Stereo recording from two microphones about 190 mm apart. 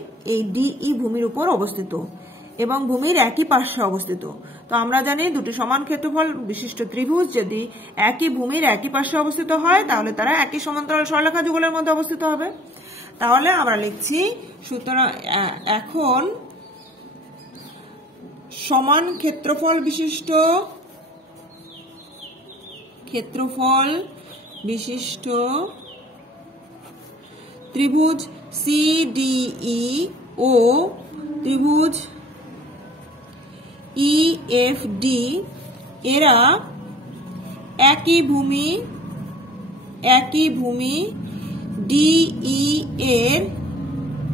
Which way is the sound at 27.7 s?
35° right (ahead or behind).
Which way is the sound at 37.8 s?
30° right (ahead or behind).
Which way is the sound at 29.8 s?
30° right (ahead or behind).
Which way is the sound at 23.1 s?
30° right (ahead or behind).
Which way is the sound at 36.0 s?
30° right (ahead or behind).